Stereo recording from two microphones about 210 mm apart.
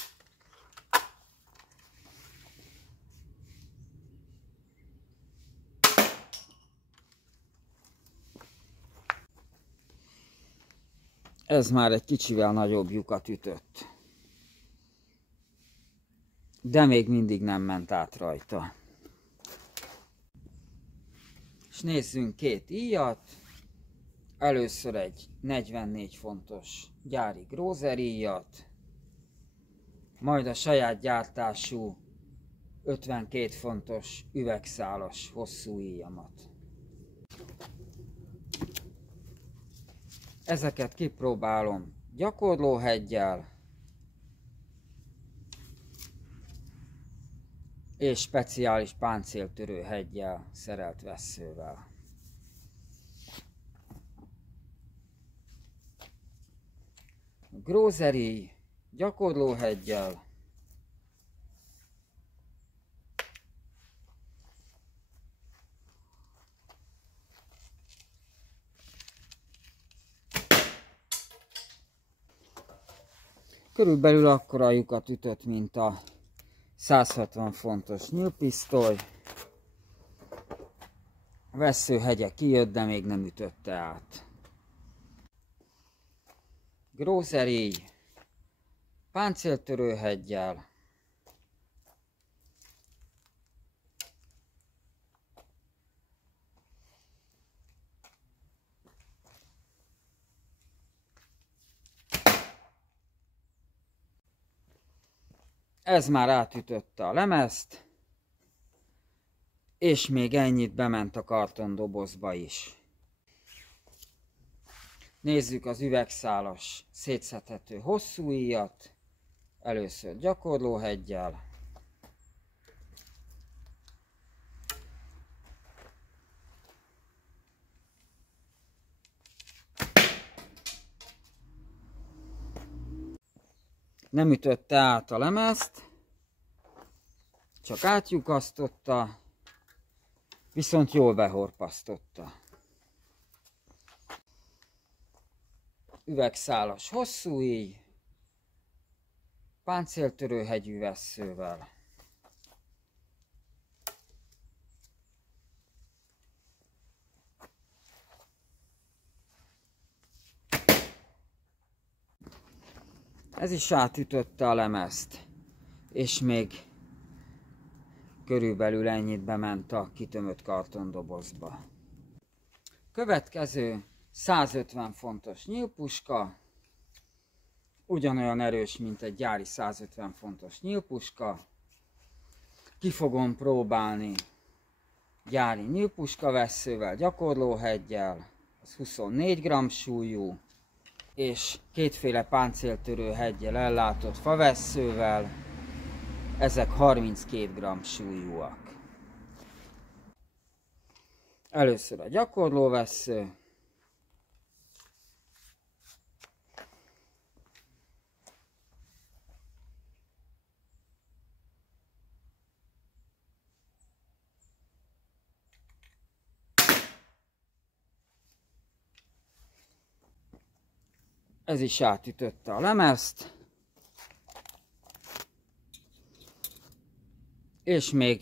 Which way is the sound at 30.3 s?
Centre (ahead or behind).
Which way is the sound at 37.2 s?
Centre (ahead or behind).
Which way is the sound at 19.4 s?
25° left (ahead or behind).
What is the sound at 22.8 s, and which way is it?
Speech, centre (ahead or behind).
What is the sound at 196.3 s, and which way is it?
Speech, centre (ahead or behind).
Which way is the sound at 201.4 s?
10° left (ahead or behind).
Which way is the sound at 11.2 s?
20° left (ahead or behind).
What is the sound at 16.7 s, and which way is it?
Speech, 10° left (ahead or behind).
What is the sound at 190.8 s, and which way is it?
Speech, 5° right (ahead or behind).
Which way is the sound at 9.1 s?
Centre (ahead or behind).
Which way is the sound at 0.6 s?
Centre (ahead or behind).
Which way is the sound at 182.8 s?
5° left (ahead or behind).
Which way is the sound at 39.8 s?
10° left (ahead or behind).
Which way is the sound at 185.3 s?
Centre (ahead or behind).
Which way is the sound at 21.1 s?
Centre (ahead or behind).